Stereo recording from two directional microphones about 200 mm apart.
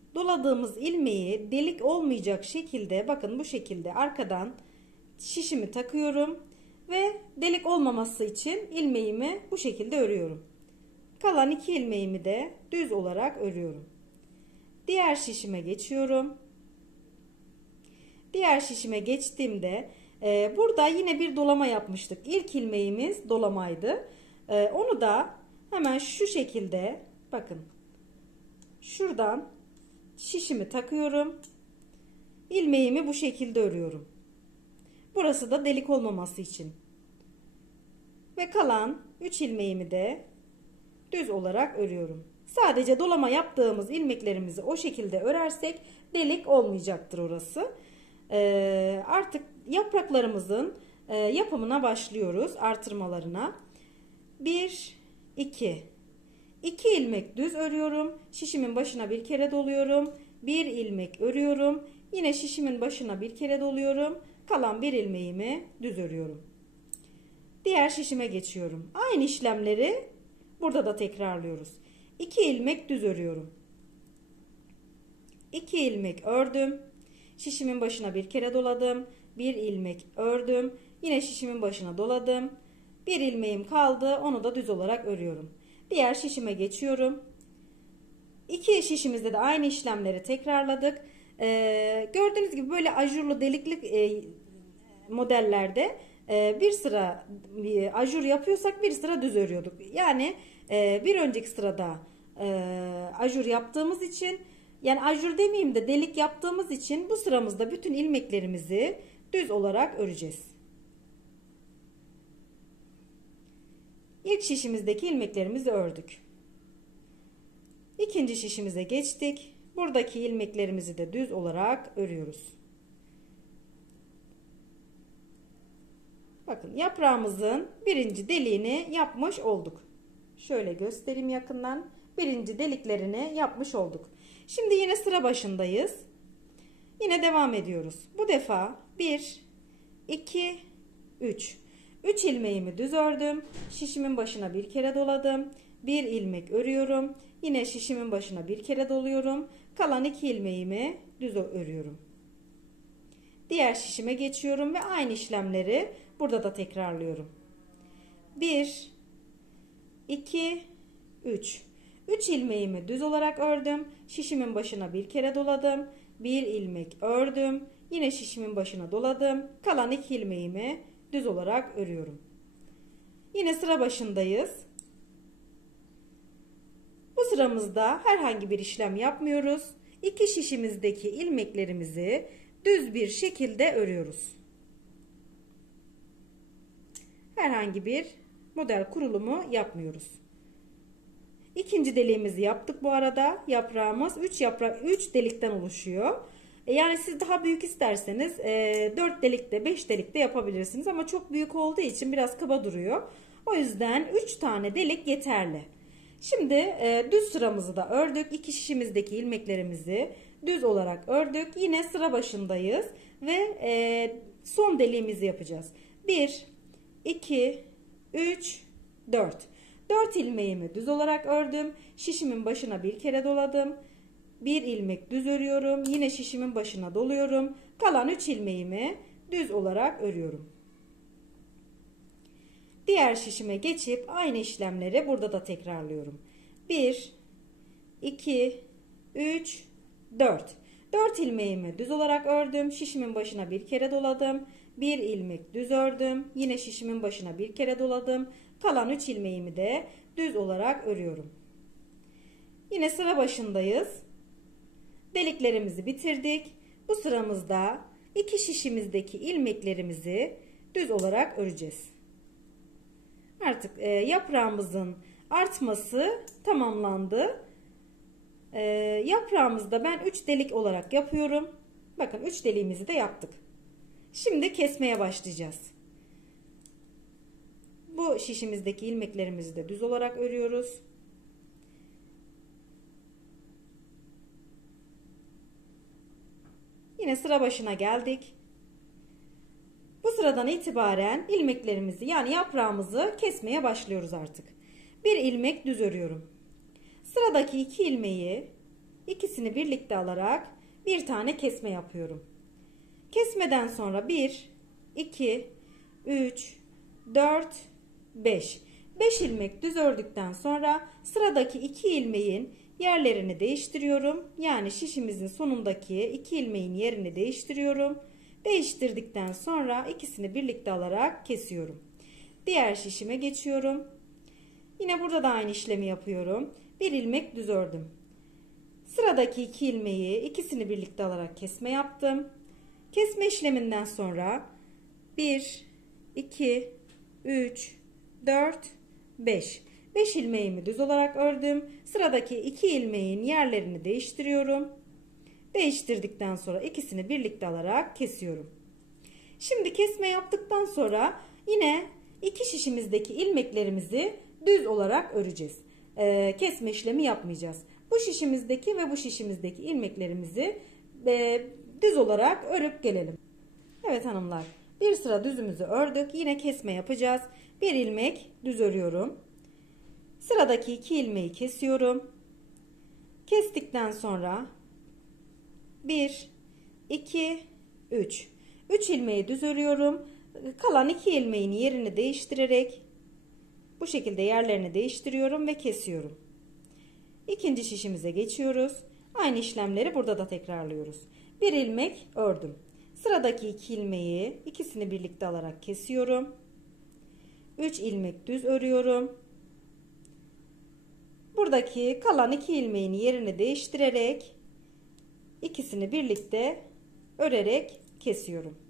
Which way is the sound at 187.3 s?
40° right (ahead or behind).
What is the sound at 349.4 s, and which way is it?
A woman's voice, 35° right (ahead or behind).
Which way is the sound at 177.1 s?
35° right (ahead or behind).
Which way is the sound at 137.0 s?
35° right (ahead or behind).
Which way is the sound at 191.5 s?
35° right (ahead or behind).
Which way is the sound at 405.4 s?
35° right (ahead or behind).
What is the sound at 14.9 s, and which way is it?
A woman's voice, 35° right (ahead or behind).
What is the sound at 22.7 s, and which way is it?
A woman's voice, 30° right (ahead or behind).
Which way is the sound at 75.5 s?
35° right (ahead or behind).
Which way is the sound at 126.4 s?
40° right (ahead or behind).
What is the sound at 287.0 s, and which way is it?
A woman's voice, 35° right (ahead or behind).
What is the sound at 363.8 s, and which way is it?
A woman's voice, 30° right (ahead or behind).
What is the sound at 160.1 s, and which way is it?
A woman's voice, 35° right (ahead or behind).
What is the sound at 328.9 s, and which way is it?
A woman's voice, 35° right (ahead or behind).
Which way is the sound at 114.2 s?
35° right (ahead or behind).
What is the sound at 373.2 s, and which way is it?
A woman's voice, 35° right (ahead or behind).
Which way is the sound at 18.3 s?
35° right (ahead or behind).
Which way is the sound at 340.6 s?
30° right (ahead or behind).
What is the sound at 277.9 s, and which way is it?
A woman's voice, 35° right (ahead or behind).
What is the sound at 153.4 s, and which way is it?
A woman's voice, 35° right (ahead or behind).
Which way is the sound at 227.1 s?
35° right (ahead or behind).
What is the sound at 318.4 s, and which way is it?
Speech, 35° right (ahead or behind).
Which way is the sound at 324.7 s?
35° right (ahead or behind).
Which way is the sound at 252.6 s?
35° right (ahead or behind).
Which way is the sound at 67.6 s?
35° right (ahead or behind).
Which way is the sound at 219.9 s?
30° right (ahead or behind).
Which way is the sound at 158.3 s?
35° right (ahead or behind).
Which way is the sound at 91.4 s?
40° right (ahead or behind).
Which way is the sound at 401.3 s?
30° right (ahead or behind).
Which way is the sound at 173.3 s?
35° right (ahead or behind).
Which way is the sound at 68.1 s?
35° right (ahead or behind).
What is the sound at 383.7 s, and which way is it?
A woman's voice, 35° right (ahead or behind).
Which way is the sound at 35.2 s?
35° right (ahead or behind).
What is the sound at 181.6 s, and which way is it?
Speech, 45° right (ahead or behind).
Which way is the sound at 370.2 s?
35° right (ahead or behind).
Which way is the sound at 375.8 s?
35° right (ahead or behind).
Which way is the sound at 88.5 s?
35° right (ahead or behind).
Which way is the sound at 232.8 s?
35° right (ahead or behind).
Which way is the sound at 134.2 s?
35° right (ahead or behind).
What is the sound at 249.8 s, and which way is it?
Speech, 35° right (ahead or behind).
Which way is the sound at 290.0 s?
35° right (ahead or behind).